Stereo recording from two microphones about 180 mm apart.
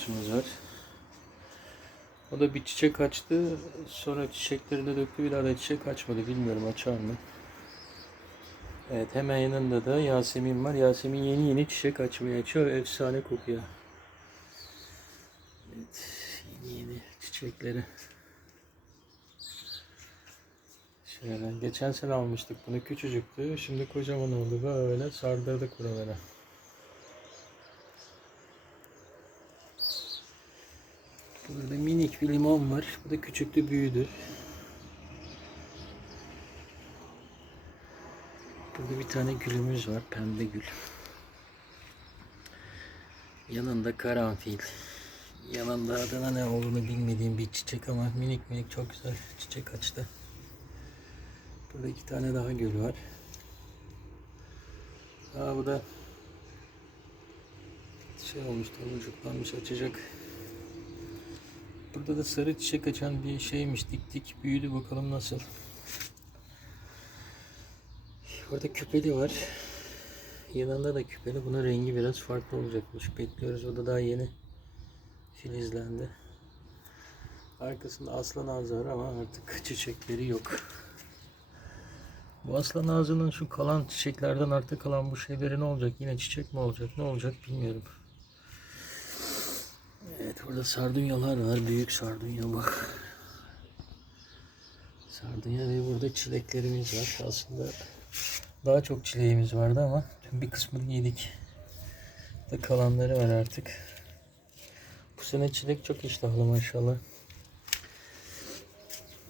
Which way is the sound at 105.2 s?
15° right (ahead or behind).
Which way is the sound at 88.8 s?
15° right (ahead or behind).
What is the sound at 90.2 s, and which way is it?
Speech, 15° right (ahead or behind).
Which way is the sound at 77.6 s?
15° left (ahead or behind).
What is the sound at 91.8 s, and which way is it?
Speech, 15° right (ahead or behind).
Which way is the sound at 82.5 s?
Centre (ahead or behind).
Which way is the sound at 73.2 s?
Centre (ahead or behind).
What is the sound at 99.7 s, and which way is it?
Speech, 20° left (ahead or behind).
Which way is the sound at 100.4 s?
5° left (ahead or behind).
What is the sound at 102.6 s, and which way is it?
Speech, centre (ahead or behind).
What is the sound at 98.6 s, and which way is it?
Speech, centre (ahead or behind).